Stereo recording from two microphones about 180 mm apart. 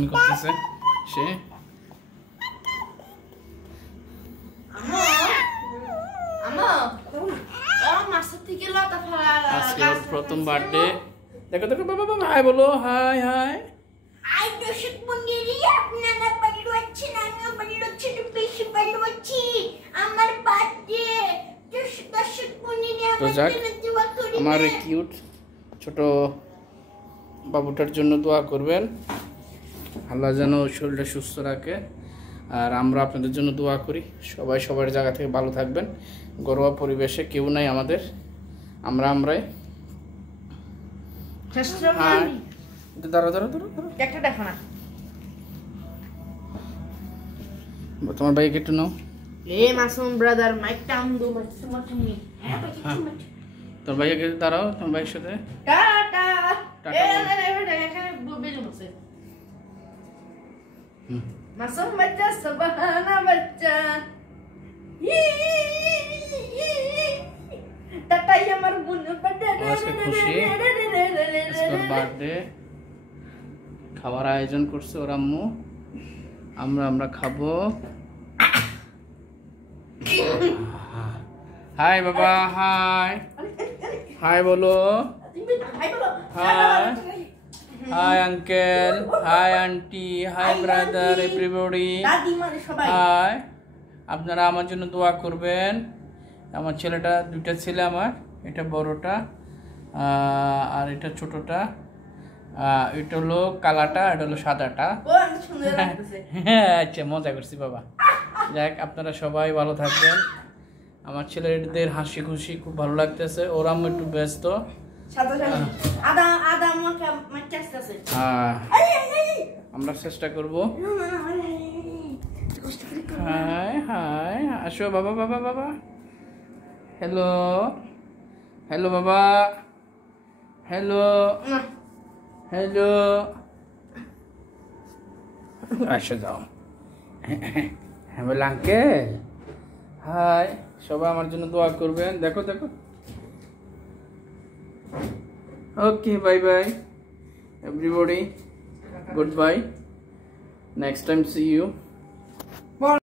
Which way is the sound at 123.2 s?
10° right (ahead or behind).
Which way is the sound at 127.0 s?
5° right (ahead or behind).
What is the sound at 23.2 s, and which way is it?
A child's voice, centre (ahead or behind).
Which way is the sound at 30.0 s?
5° right (ahead or behind).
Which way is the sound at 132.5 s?
5° left (ahead or behind).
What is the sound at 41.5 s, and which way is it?
A woman's voice, 60° left (ahead or behind).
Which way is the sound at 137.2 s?
10° right (ahead or behind).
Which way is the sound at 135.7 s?
5° right (ahead or behind).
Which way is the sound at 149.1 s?
10° right (ahead or behind).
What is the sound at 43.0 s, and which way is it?
Speech, 5° left (ahead or behind).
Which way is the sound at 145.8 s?
5° right (ahead or behind).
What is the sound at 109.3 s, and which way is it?
Speech, centre (ahead or behind).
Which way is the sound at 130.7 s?
5° right (ahead or behind).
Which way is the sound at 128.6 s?
5° right (ahead or behind).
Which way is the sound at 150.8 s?
5° right (ahead or behind).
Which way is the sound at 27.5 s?
Centre (ahead or behind).